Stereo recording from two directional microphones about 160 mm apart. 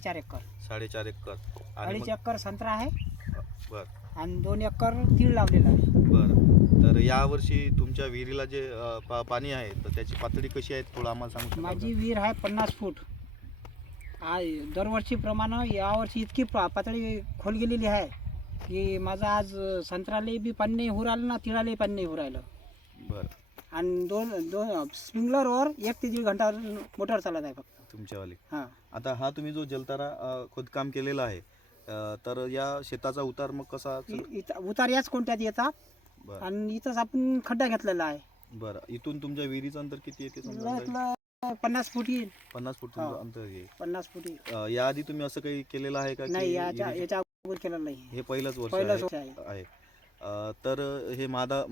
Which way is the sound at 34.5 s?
20° right (ahead or behind).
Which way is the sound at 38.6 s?
25° left (ahead or behind).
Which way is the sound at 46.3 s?
20° right (ahead or behind).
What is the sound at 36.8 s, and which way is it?
Speech, 20° right (ahead or behind).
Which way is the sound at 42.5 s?
15° left (ahead or behind).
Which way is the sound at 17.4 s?
20° right (ahead or behind).